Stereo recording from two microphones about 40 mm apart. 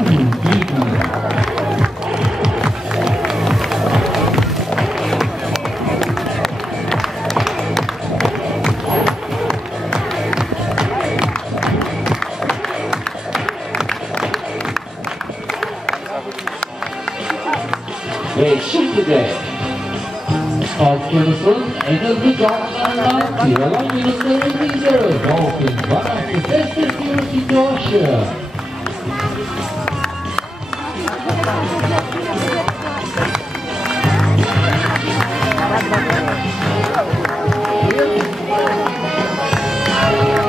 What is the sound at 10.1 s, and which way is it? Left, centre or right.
Music, centre.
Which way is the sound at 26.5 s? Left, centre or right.
Centre.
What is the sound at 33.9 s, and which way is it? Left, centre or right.
Music, centre.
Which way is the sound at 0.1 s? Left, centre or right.
Centre.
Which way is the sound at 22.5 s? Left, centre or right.
Centre.